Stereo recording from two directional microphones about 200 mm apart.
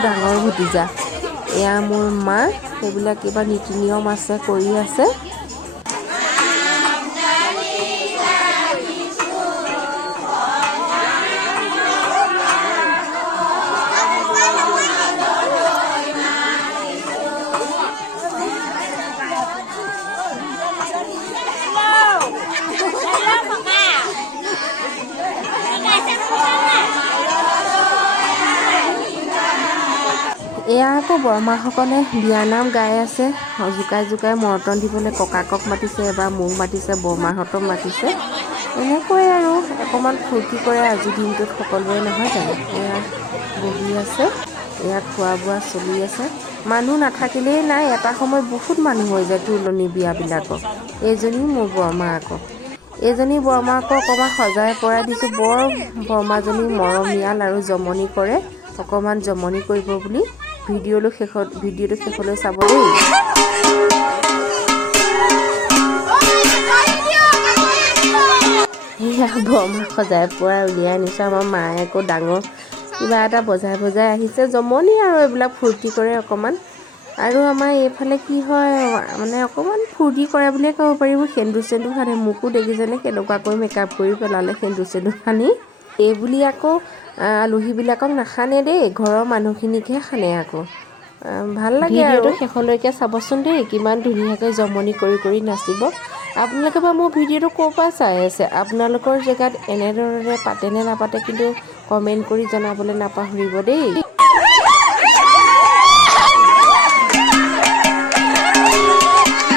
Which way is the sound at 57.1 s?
15° left (ahead or behind).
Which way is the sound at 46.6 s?
15° left (ahead or behind).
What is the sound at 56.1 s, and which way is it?
Speech, 10° left (ahead or behind).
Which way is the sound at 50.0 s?
15° left (ahead or behind).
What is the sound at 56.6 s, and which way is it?
Speech, 10° right (ahead or behind).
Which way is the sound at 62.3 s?
15° left (ahead or behind).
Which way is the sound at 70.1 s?
20° left (ahead or behind).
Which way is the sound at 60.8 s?
15° left (ahead or behind).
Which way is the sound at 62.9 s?
5° right (ahead or behind).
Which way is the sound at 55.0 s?
10° right (ahead or behind).